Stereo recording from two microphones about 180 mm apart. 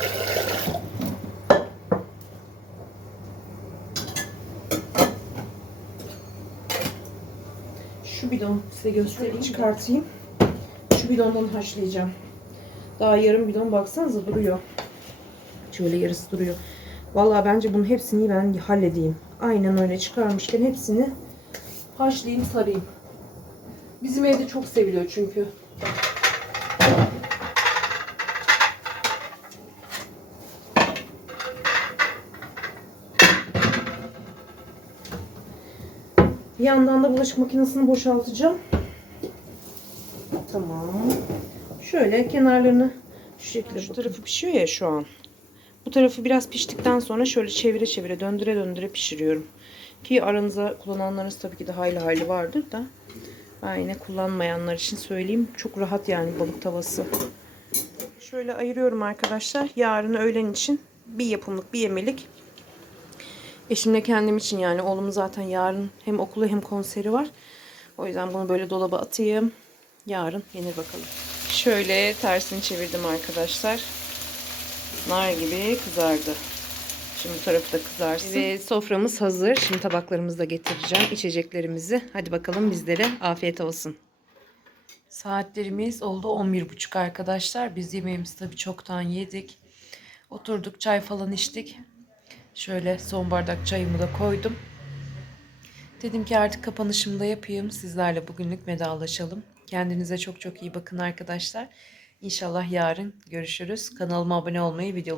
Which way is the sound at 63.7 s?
5° left (ahead or behind).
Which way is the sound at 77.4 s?
Centre (ahead or behind).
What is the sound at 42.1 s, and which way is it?
A woman's voice, 10° right (ahead or behind).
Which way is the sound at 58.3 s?
Centre (ahead or behind).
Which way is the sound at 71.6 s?
Centre (ahead or behind).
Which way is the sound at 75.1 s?
5° left (ahead or behind).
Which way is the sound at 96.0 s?
Centre (ahead or behind).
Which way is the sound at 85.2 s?
Centre (ahead or behind).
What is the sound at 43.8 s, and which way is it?
Speech, centre (ahead or behind).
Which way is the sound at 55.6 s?
15° left (ahead or behind).